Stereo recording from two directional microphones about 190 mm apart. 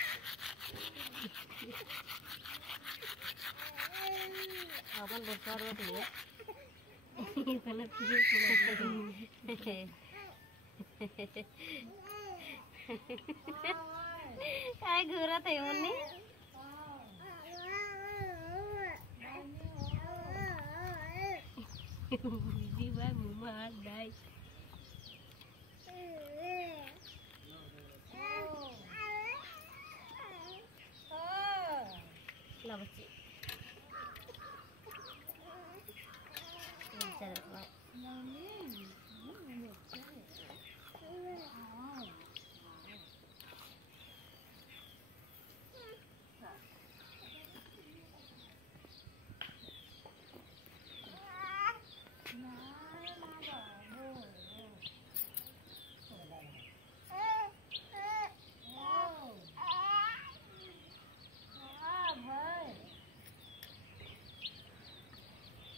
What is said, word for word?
Awan besar banget ya. Karena kiri काय घुरत आहे मुन्नी जी bye मुमा di ला बच्ची चलो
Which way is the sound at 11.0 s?
5° right (ahead or behind).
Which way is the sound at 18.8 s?
55° right (ahead or behind).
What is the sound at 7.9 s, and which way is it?
Speech, 55° right (ahead or behind).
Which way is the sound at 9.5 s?
Centre (ahead or behind).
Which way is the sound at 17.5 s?
55° right (ahead or behind).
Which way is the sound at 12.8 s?
Centre (ahead or behind).